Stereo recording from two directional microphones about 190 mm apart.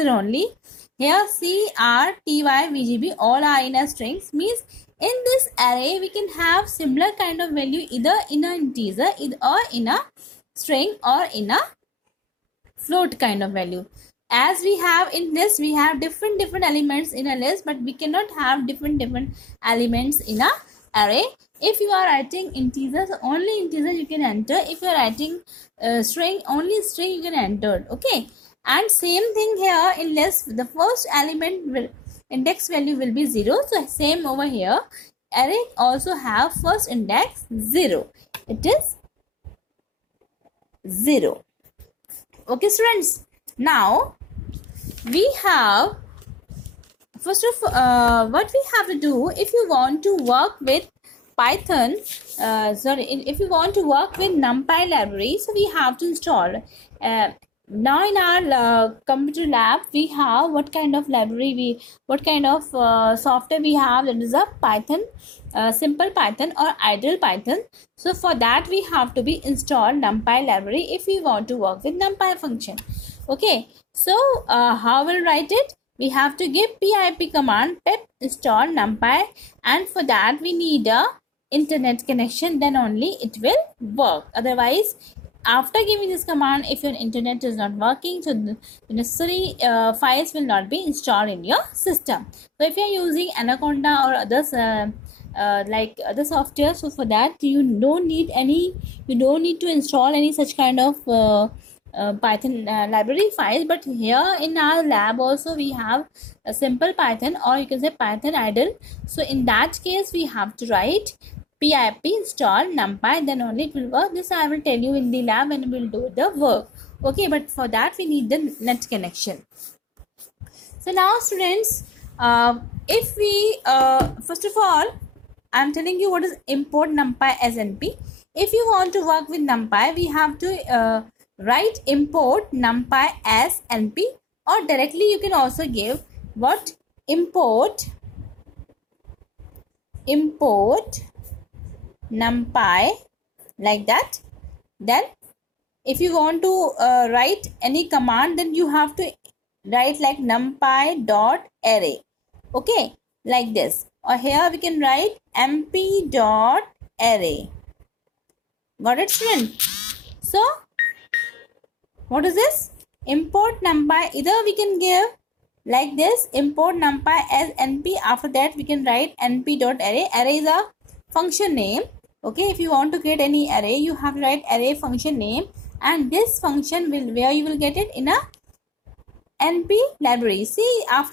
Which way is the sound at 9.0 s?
20° left (ahead or behind).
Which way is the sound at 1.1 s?
20° left (ahead or behind).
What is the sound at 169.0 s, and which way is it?
A woman's voice, 15° left (ahead or behind).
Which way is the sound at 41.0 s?
90° left.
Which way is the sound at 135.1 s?
20° left (ahead or behind).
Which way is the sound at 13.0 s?
20° left (ahead or behind).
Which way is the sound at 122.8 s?
60° left (ahead or behind).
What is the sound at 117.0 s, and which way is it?
A woman's voice, 90° left.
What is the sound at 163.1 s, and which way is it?
A woman's voice, 20° left (ahead or behind).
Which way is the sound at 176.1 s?
15° left (ahead or behind).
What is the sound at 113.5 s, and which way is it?
A woman's voice, 35° left (ahead or behind).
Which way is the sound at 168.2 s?
60° left (ahead or behind).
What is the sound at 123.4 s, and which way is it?
A woman's voice, 5° left (ahead or behind).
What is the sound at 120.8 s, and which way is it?
A woman's voice, 10° left (ahead or behind).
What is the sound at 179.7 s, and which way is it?
A woman's voice, 15° left (ahead or behind).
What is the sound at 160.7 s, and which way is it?
Music, 55° left (ahead or behind).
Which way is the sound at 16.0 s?
15° left (ahead or behind).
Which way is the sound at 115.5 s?
35° left (ahead or behind).